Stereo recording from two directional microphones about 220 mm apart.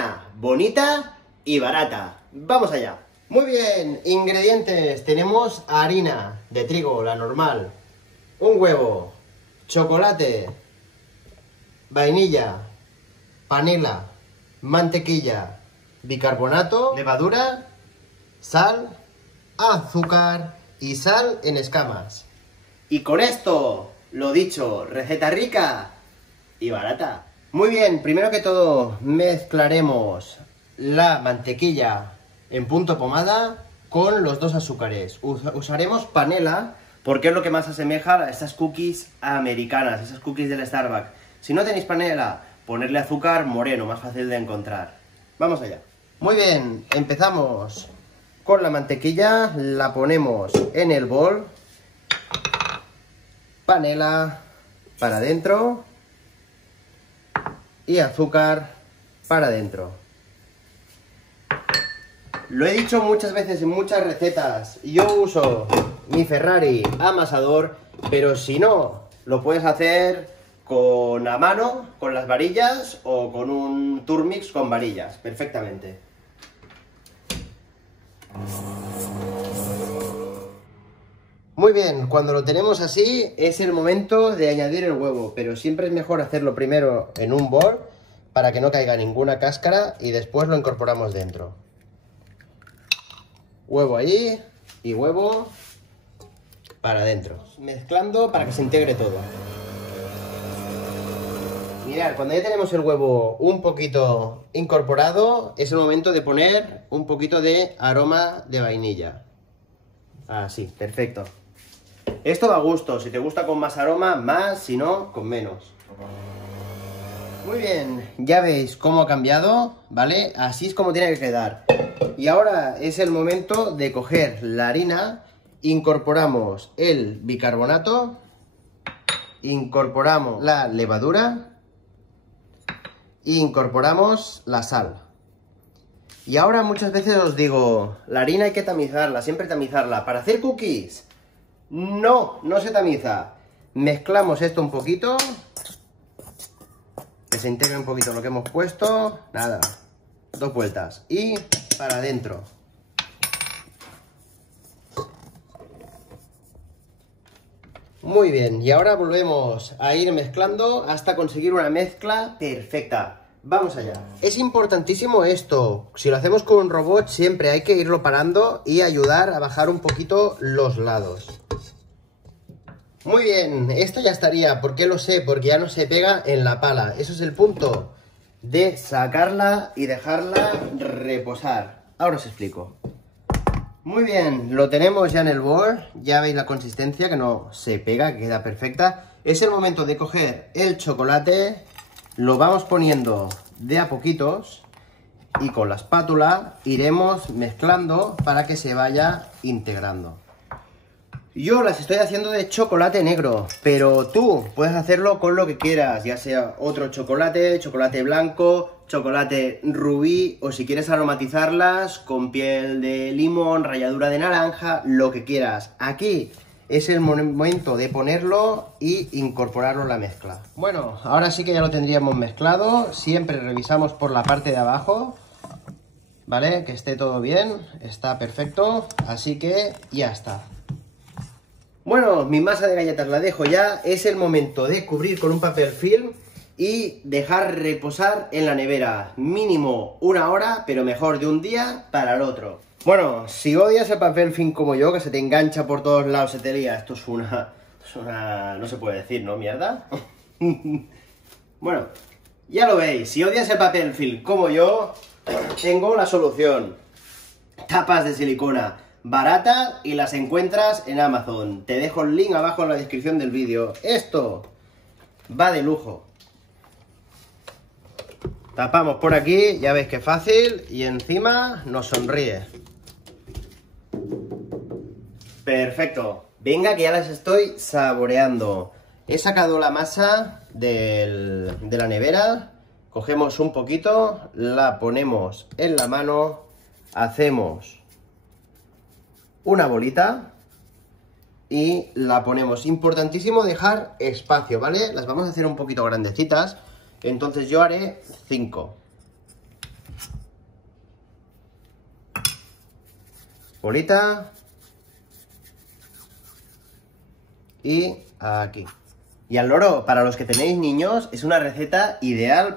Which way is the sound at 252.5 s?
Centre (ahead or behind).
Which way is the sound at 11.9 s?
30° left (ahead or behind).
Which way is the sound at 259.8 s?
Centre (ahead or behind).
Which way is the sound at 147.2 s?
10° left (ahead or behind).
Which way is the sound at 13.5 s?
25° left (ahead or behind).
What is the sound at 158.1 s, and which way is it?
Speech, 25° left (ahead or behind).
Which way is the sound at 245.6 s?
Centre (ahead or behind).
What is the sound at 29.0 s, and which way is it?
Speech, 15° left (ahead or behind).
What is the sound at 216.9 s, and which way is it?
Speech, 15° left (ahead or behind).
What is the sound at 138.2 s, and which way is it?
Speech, centre (ahead or behind).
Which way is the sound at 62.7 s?
Centre (ahead or behind).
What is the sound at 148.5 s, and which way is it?
A man's voice, 15° left (ahead or behind).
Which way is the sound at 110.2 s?
25° left (ahead or behind).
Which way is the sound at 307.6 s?
20° left (ahead or behind).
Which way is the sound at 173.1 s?
20° left (ahead or behind).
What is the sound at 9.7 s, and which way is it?
Speech, 25° left (ahead or behind).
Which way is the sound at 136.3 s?
10° left (ahead or behind).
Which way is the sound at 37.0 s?
Centre (ahead or behind).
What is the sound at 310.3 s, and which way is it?
Speech, centre (ahead or behind).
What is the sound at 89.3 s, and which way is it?
Speech, 20° left (ahead or behind).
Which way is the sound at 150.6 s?
5° left (ahead or behind).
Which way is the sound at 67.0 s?
25° left (ahead or behind).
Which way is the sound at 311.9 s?
Centre (ahead or behind).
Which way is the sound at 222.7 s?
10° left (ahead or behind).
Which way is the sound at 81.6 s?
15° left (ahead or behind).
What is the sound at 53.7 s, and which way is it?
Speech, 20° left (ahead or behind).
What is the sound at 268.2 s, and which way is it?
Speech, centre (ahead or behind).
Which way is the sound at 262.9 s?
Centre (ahead or behind).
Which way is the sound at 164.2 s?
20° left (ahead or behind).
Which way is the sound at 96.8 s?
25° left (ahead or behind).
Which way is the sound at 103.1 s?
25° left (ahead or behind).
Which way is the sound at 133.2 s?
15° left (ahead or behind).